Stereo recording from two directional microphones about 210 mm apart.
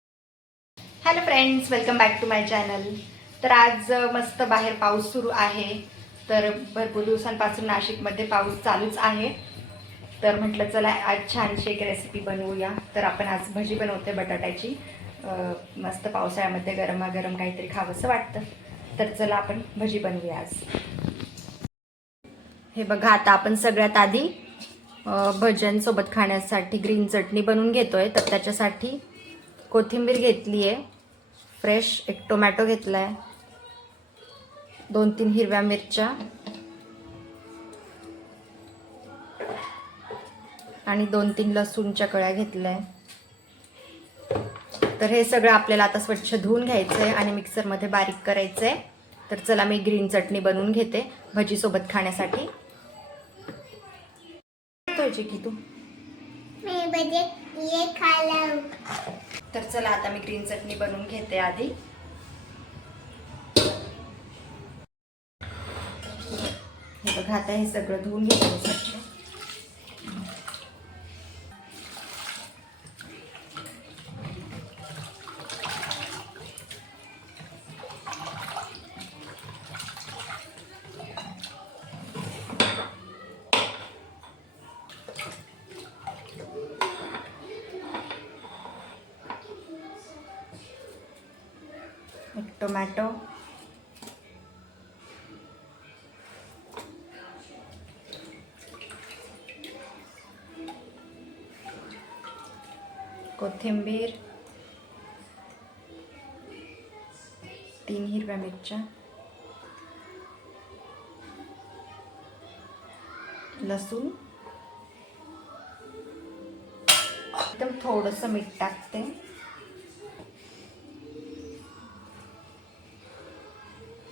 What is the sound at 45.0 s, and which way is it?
A woman's voice, 10° right (ahead or behind).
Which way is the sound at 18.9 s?
15° right (ahead or behind).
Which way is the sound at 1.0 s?
5° right (ahead or behind).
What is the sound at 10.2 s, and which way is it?
A woman's voice, 15° right (ahead or behind).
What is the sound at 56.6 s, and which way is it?
A child's voice, centre (ahead or behind).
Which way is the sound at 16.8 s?
10° right (ahead or behind).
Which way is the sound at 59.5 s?
Centre (ahead or behind).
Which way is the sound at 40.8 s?
15° right (ahead or behind).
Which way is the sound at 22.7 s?
10° right (ahead or behind).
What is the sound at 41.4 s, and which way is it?
A woman's voice, 20° right (ahead or behind).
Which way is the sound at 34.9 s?
15° right (ahead or behind).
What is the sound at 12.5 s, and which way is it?
A woman's voice, 10° right (ahead or behind).